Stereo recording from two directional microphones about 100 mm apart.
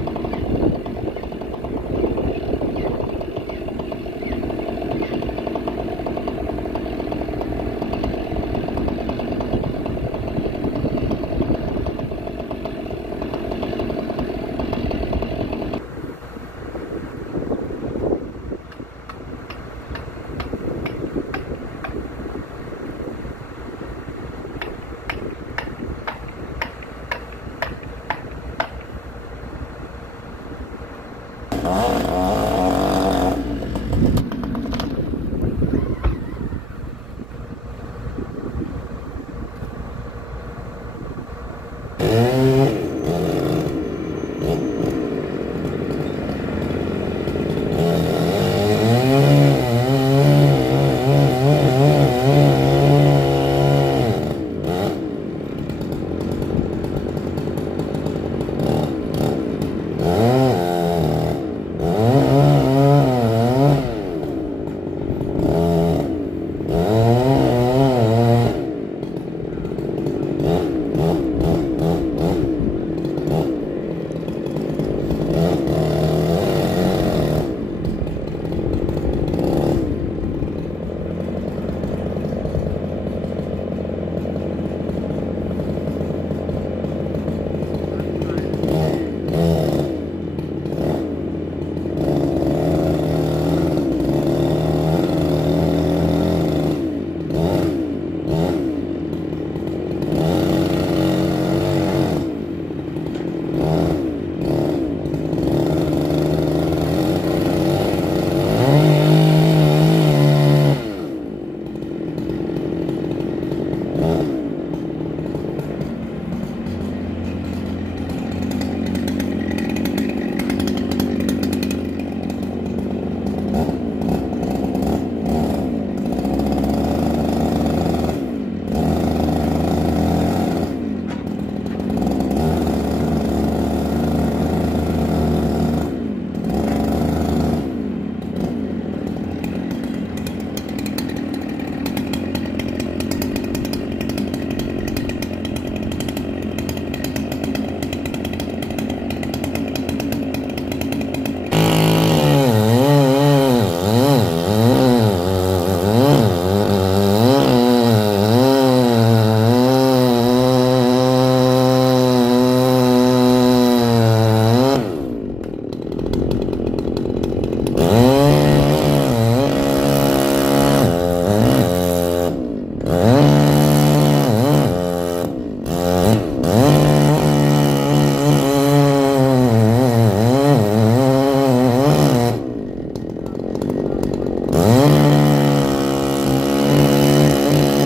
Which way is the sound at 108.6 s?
40° right (ahead or behind).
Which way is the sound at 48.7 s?
35° right (ahead or behind).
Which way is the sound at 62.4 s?
40° right (ahead or behind).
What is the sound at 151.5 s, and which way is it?
Chainsaw, centre (ahead or behind).